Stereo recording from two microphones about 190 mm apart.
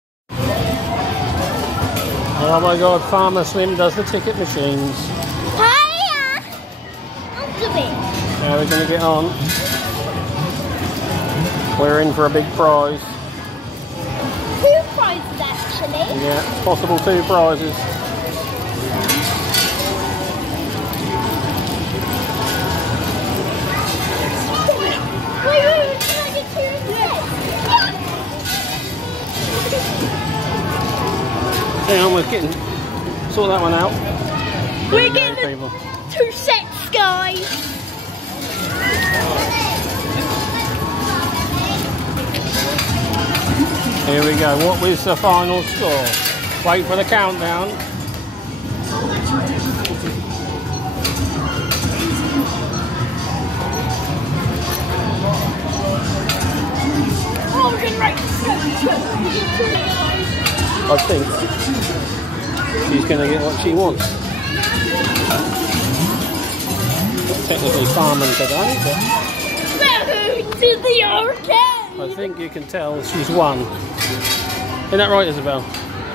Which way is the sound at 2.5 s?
15° right (ahead or behind).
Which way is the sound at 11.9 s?
10° right (ahead or behind).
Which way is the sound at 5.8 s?
5° right (ahead or behind).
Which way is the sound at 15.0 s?
30° right (ahead or behind).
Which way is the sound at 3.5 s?
25° right (ahead or behind).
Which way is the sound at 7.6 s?
5° left (ahead or behind).